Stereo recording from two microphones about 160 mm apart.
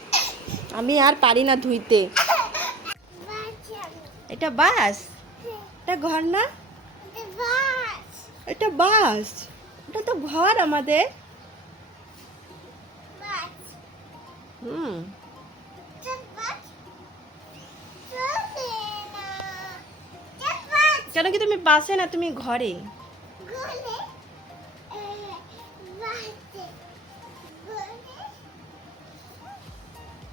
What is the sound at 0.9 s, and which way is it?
A woman's voice, 25° right (ahead or behind).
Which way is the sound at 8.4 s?
10° right (ahead or behind).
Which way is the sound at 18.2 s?
5° right (ahead or behind).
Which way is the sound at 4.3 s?
5° right (ahead or behind).